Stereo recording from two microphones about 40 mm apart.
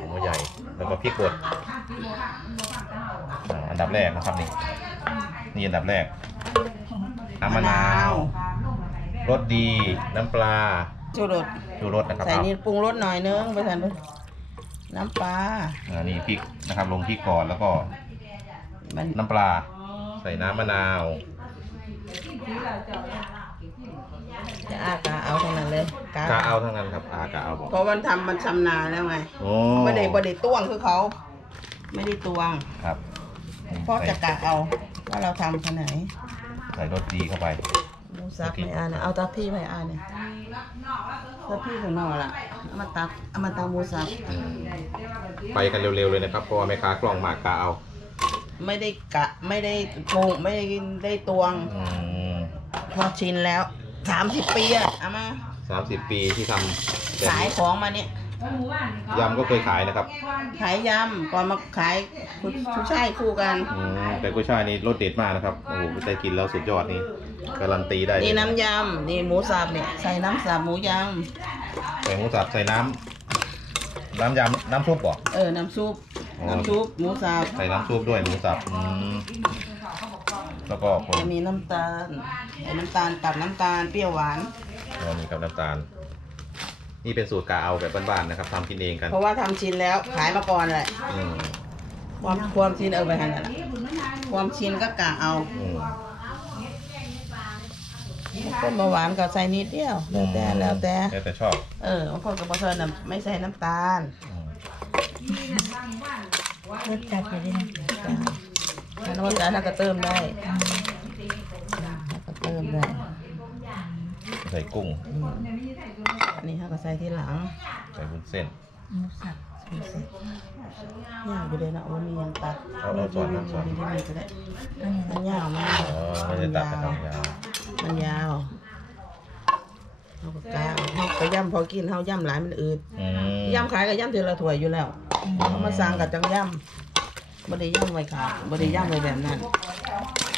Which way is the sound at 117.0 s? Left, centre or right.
Centre.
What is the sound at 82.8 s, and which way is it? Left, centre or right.
Speech, centre.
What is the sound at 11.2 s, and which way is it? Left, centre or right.
A woman's voice, right.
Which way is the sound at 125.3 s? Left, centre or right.
Right.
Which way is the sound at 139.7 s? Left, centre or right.
Centre.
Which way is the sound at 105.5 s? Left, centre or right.
Right.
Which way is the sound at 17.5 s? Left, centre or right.
Centre.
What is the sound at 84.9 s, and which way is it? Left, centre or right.
Speech, centre.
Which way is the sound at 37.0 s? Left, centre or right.
Right.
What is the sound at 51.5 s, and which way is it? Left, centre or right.
Speech, right.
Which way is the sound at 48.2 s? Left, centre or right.
Centre.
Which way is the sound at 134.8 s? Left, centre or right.
Right.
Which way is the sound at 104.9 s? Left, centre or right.
Right.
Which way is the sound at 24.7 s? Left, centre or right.
Centre.